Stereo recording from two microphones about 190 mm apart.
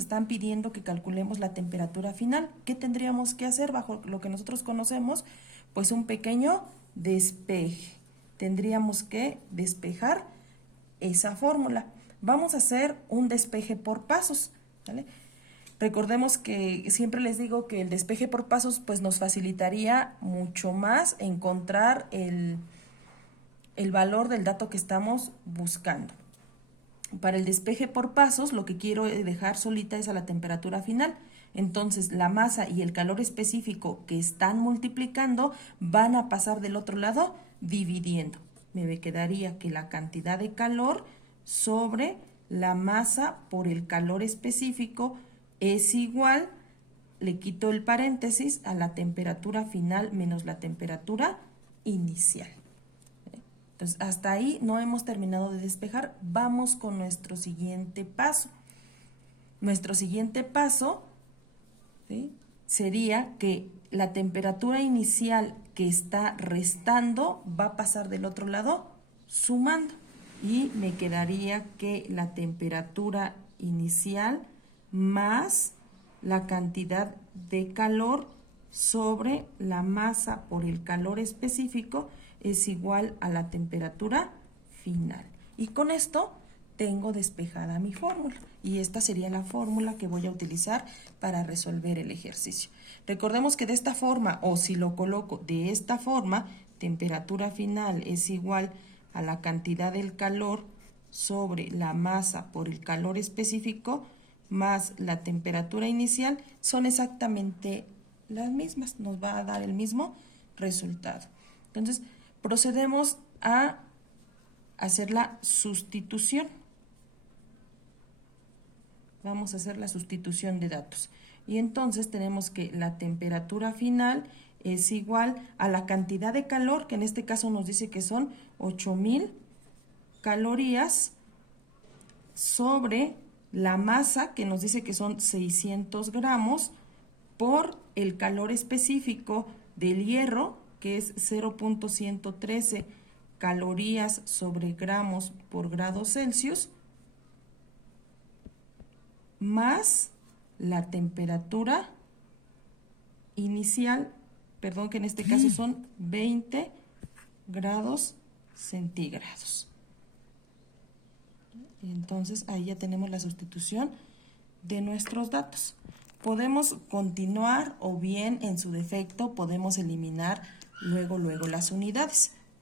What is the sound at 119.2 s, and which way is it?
Speech, 50° right (ahead or behind).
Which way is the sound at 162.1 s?
45° right (ahead or behind).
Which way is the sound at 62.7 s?
45° right (ahead or behind).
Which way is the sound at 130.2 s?
45° right (ahead or behind).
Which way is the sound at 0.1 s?
50° right (ahead or behind).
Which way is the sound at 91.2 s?
55° right (ahead or behind).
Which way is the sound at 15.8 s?
55° right (ahead or behind).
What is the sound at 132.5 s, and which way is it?
Speech, 45° right (ahead or behind).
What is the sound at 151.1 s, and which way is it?
A woman's voice, 50° right (ahead or behind).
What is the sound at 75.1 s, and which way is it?
Speech, 40° right (ahead or behind).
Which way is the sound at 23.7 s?
55° right (ahead or behind).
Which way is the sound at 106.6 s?
50° right (ahead or behind).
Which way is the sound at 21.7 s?
55° right (ahead or behind).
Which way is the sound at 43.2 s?
50° right (ahead or behind).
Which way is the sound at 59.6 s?
50° right (ahead or behind).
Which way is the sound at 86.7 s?
55° right (ahead or behind).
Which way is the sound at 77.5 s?
40° right (ahead or behind).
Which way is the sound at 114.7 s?
45° right (ahead or behind).